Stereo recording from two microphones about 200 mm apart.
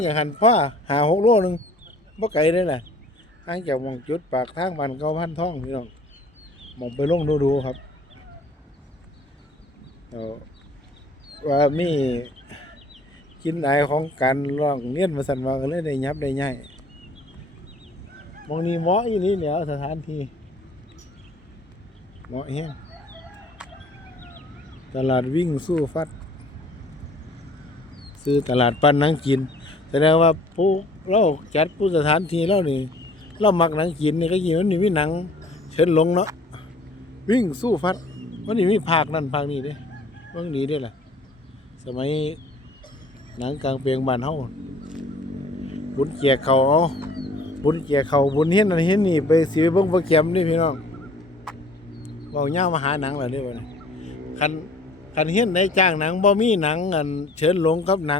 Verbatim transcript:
อย่างหันพ่อหาหกโลนึงบ่ไกลเลยน่ะทางจากมองจุดปากทางบ้านเก่าพันท่องพี่น้องมองไปลงดูดูครับว่ามีกินไอของการร้องเนียนมาสั่นว่าก็เลยได้ยับได้ง่ายมองนี้เหมาะอีนี้เนี่ยสถานที่เหมาะแห้งตลาดวิ่งสู้ฟัดซื้อตลาดปั้นนังกินแสดงว่าผู้เราจัดผู้สถานที่เรานี่เรามักนังกินนี่ก็ยิ่งมันนี่มีหนังเชิญลงเนาะวิ่งสู้ฟัดมันนี่มีภาคนั่นภาคนี้เด้เรื่องนี้ได้แหละสมัยหนังกลางเปลียงบ้านเฮาบุญเกียร์เขาเอาบุญเกียร์เขาบุญเห็นนั่นเห็นนี่ไปสิไปเบิ่งโปรแกรมนี่พี่น้องเว้าย่ามาหาหนังแล้วนี่บัดนี้คันคันเห็นได้จ้างหนังบ่มีหนังอันเชิญลงกับหนัง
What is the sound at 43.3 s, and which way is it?
Speech, 30° left (ahead or behind).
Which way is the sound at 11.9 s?
30° left (ahead or behind).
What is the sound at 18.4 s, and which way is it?
Speech, 30° left (ahead or behind).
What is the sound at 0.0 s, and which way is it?
Speech, 35° left (ahead or behind).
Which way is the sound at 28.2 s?
30° left (ahead or behind).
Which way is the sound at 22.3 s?
35° left (ahead or behind).